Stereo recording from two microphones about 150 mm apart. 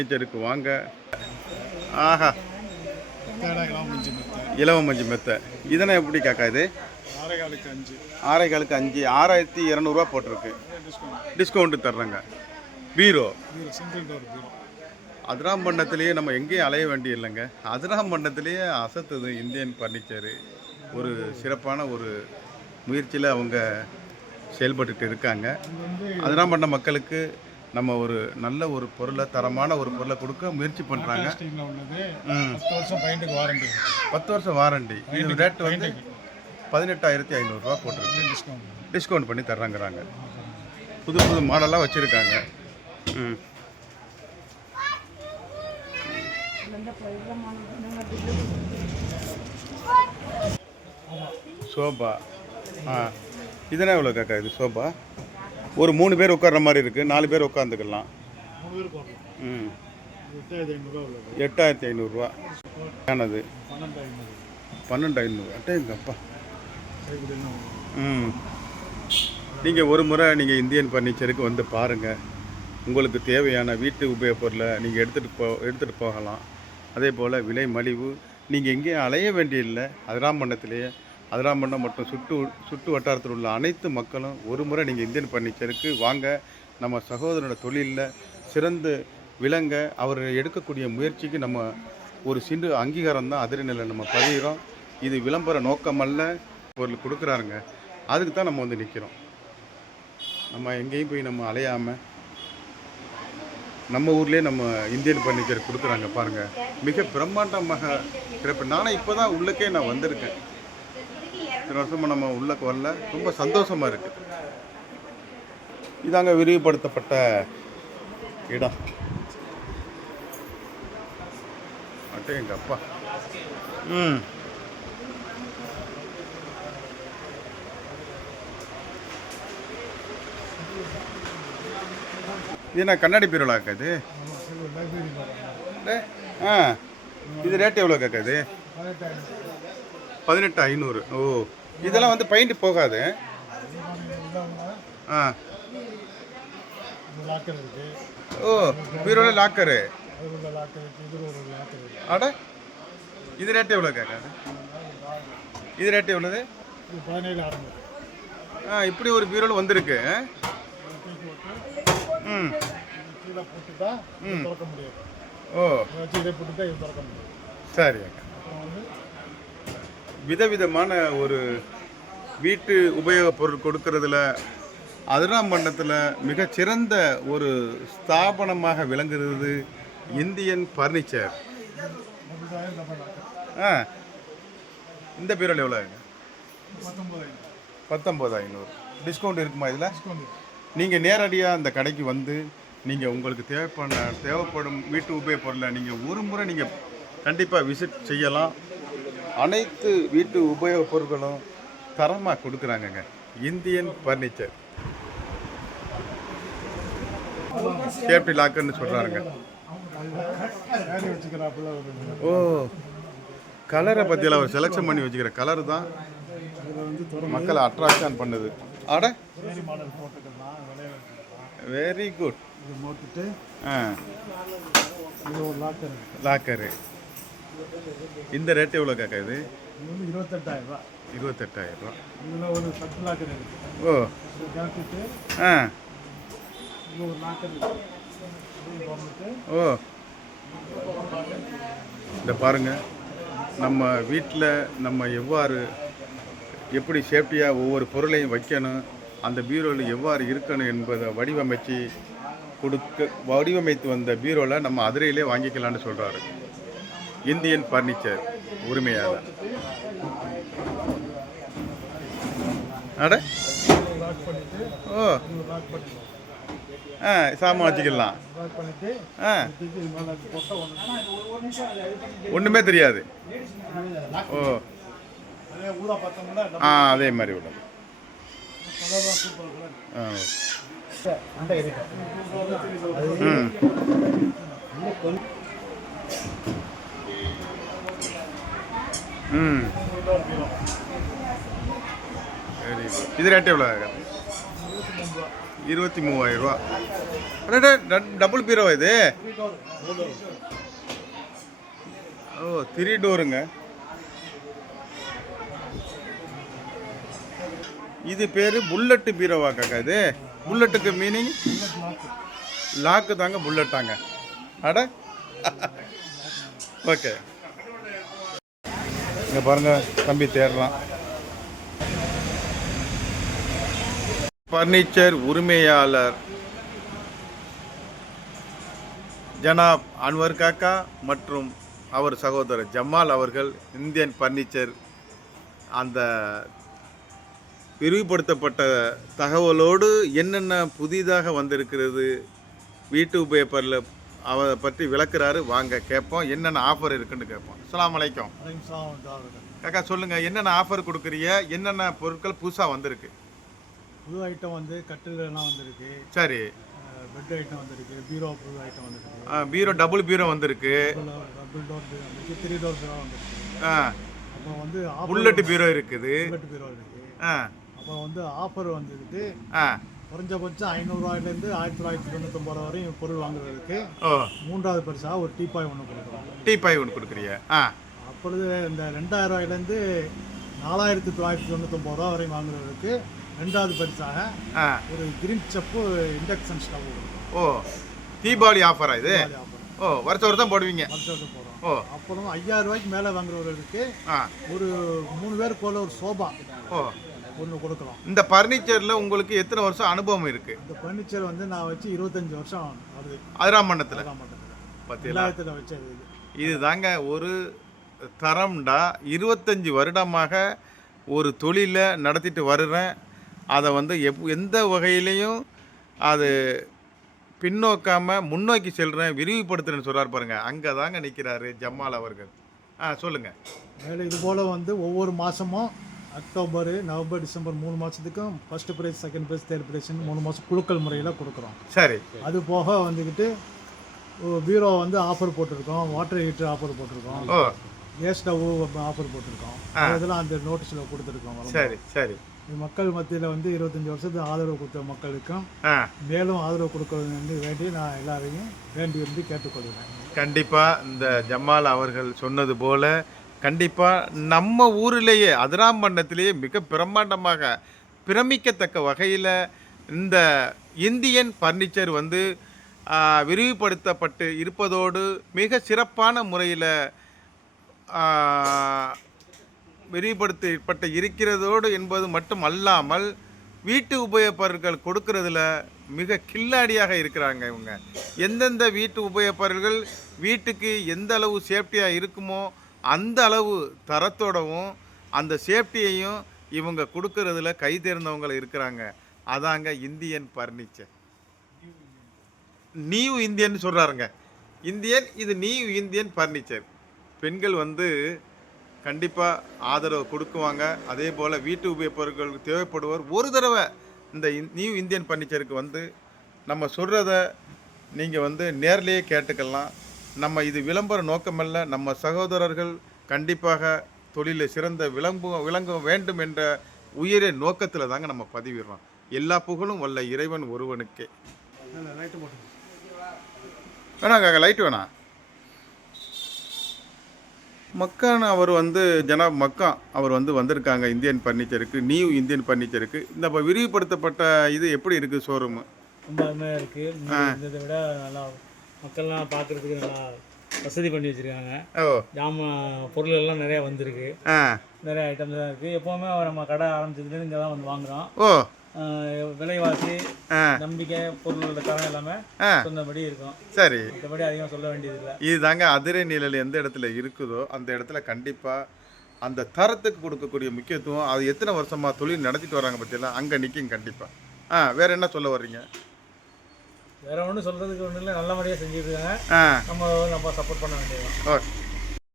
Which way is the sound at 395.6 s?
30° left (ahead or behind).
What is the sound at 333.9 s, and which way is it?
Speech, 10° left (ahead or behind).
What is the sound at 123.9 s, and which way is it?
Speech, 5° left (ahead or behind).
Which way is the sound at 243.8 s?
Centre (ahead or behind).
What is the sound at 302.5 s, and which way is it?
Speech, 5° left (ahead or behind).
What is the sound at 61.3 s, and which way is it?
Speech, 15° left (ahead or behind).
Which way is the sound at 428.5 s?
30° left (ahead or behind).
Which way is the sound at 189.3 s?
10° left (ahead or behind).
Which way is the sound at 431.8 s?
10° left (ahead or behind).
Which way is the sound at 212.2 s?
Centre (ahead or behind).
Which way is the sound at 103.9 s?
5° left (ahead or behind).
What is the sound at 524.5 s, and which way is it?
Speech, 5° left (ahead or behind).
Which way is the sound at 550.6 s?
30° left (ahead or behind).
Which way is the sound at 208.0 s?
5° left (ahead or behind).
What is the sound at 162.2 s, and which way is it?
Speech, 10° left (ahead or behind).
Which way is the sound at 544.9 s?
30° left (ahead or behind).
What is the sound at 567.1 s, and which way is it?
Speech, 25° left (ahead or behind).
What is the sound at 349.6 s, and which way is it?
Speech, centre (ahead or behind).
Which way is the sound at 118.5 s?
10° left (ahead or behind).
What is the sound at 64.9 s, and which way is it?
Speech, centre (ahead or behind).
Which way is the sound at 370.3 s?
35° left (ahead or behind).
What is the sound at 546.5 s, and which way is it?
Speech, centre (ahead or behind).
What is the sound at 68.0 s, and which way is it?
Speech, 10° left (ahead or behind).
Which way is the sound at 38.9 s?
Centre (ahead or behind).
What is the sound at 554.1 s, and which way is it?
Speech, 25° left (ahead or behind).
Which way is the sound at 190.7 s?
10° left (ahead or behind).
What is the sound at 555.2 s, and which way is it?
A man's voice, centre (ahead or behind).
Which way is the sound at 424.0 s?
25° left (ahead or behind).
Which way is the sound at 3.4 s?
65° left (ahead or behind).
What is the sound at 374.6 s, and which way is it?
Speech, 25° left (ahead or behind).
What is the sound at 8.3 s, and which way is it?
A man's voice, centre (ahead or behind).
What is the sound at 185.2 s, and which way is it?
A man's voice, 10° left (ahead or behind).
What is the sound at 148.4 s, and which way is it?
Speech, 15° left (ahead or behind).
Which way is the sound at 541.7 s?
Centre (ahead or behind).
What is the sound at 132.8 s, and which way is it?
A man's voice, 10° left (ahead or behind).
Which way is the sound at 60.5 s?
55° right (ahead or behind).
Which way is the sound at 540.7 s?
90° left.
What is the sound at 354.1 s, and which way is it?
Speech, 25° left (ahead or behind).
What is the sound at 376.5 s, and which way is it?
A man's voice, 5° left (ahead or behind).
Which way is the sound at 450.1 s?
10° left (ahead or behind).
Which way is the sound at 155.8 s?
10° left (ahead or behind).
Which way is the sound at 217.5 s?
Centre (ahead or behind).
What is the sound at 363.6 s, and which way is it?
A man's voice, centre (ahead or behind).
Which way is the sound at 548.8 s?
25° right (ahead or behind).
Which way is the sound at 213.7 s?
5° left (ahead or behind).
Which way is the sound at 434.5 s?
30° left (ahead or behind).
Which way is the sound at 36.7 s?
10° right (ahead or behind).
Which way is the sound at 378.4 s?
30° left (ahead or behind).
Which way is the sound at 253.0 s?
10° left (ahead or behind).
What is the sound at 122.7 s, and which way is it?
Speech, centre (ahead or behind).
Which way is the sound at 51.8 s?
10° right (ahead or behind).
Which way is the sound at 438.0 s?
30° left (ahead or behind).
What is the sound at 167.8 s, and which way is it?
A man's voice, centre (ahead or behind).